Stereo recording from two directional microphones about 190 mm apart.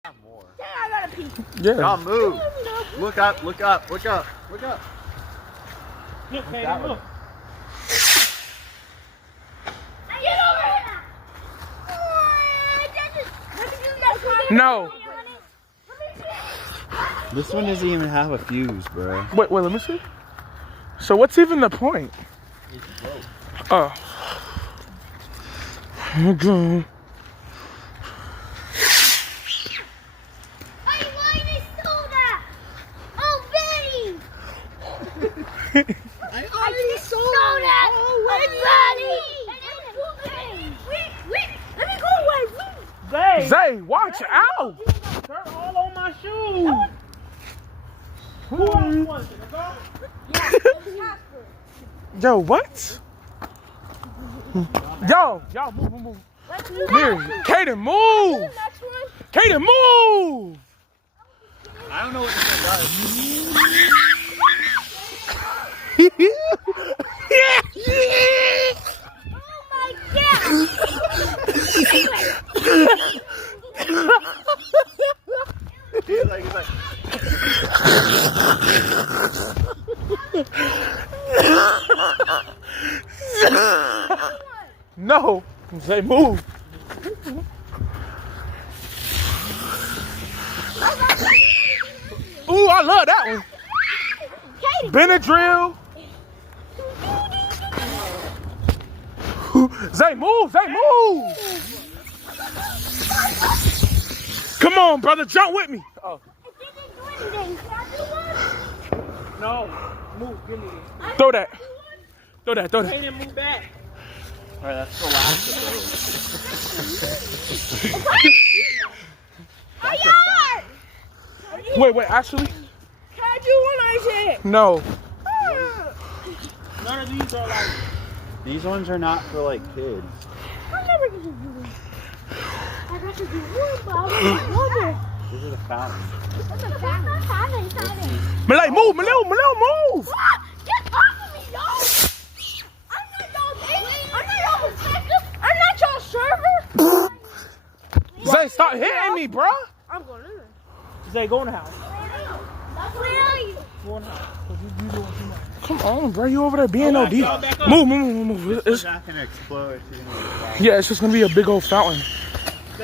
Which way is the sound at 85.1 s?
20° right (ahead or behind).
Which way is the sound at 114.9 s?
25° right (ahead or behind).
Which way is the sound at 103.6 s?
65° right (ahead or behind).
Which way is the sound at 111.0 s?
10° right (ahead or behind).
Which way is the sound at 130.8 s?
30° right (ahead or behind).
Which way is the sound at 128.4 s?
25° left (ahead or behind).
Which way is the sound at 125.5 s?
50° left (ahead or behind).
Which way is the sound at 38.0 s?
65° right (ahead or behind).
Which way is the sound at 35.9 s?
55° right (ahead or behind).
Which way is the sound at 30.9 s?
45° left (ahead or behind).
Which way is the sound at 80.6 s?
30° right (ahead or behind).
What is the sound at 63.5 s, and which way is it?
Music, 40° right (ahead or behind).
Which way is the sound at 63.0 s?
40° right (ahead or behind).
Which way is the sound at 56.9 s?
5° right (ahead or behind).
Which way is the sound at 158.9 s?
20° right (ahead or behind).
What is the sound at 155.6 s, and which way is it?
Speech, 30° left (ahead or behind).